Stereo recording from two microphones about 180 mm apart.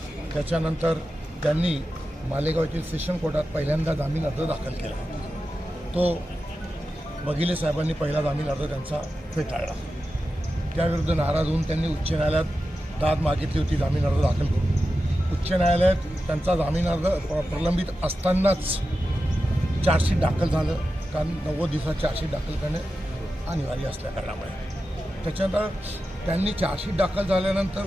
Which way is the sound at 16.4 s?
10° right (ahead or behind).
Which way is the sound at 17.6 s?
35° right (ahead or behind).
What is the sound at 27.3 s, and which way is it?
Speech, 5° right (ahead or behind).